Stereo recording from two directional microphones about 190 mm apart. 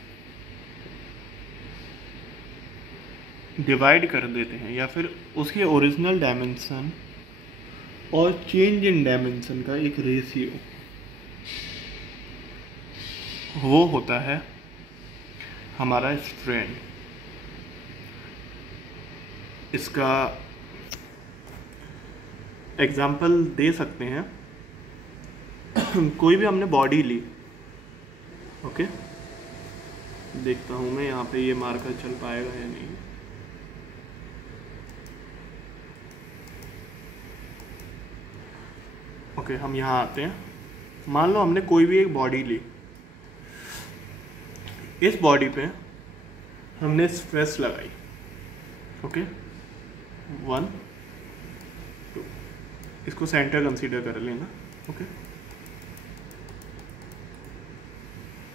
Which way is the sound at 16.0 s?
15° right (ahead or behind).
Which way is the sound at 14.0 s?
15° right (ahead or behind).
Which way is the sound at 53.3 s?
5° left (ahead or behind).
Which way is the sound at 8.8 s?
40° right (ahead or behind).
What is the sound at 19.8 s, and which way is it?
Speech, centre (ahead or behind).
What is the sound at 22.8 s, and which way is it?
Speech, 10° left (ahead or behind).